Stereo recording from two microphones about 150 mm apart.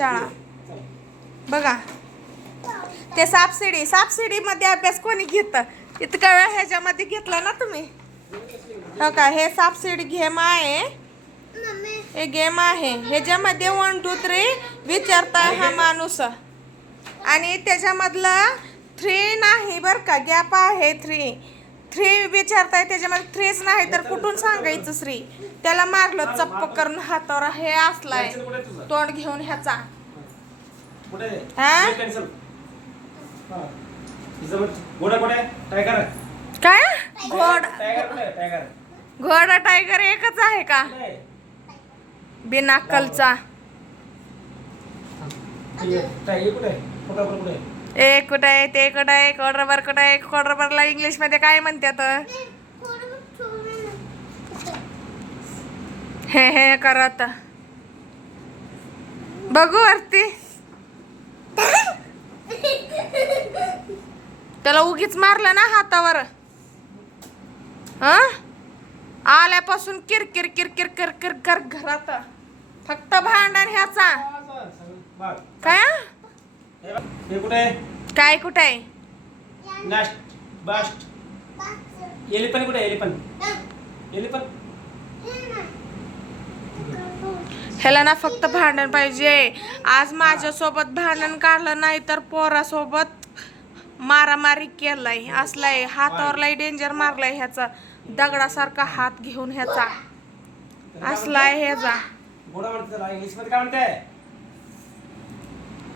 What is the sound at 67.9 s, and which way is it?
A woman's voice, 10° left (ahead or behind).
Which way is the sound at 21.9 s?
10° left (ahead or behind).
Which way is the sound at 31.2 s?
10° left (ahead or behind).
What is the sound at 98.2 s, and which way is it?
A woman's voice, 20° left (ahead or behind).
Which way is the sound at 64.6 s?
10° left (ahead or behind).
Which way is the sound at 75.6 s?
10° left (ahead or behind).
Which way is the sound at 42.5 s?
15° left (ahead or behind).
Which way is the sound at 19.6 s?
15° left (ahead or behind).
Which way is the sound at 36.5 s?
10° left (ahead or behind).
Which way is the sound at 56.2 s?
10° left (ahead or behind).